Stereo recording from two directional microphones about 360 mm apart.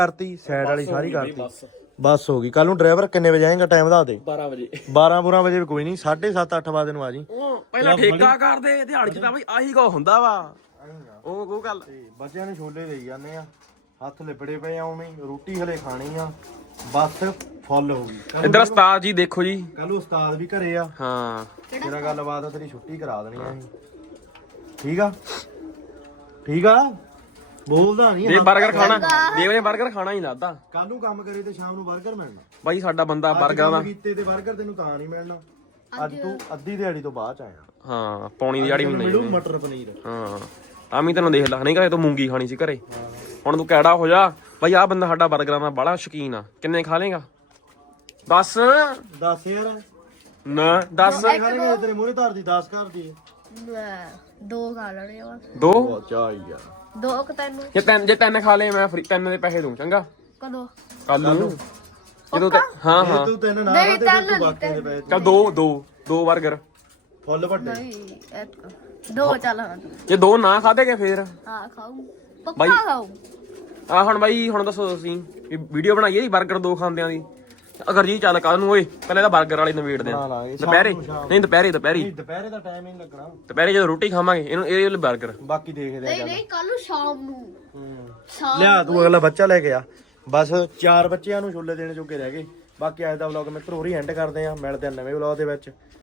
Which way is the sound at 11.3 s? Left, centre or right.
Centre.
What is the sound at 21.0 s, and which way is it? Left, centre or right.
Speech, centre.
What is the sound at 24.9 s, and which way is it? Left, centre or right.
Speech, centre.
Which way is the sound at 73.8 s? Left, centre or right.
Centre.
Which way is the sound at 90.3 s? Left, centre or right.
Centre.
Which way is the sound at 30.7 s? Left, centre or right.
Right.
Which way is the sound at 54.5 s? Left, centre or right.
Centre.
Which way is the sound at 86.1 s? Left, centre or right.
Left.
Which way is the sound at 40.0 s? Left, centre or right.
Centre.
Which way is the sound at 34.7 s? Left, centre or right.
Right.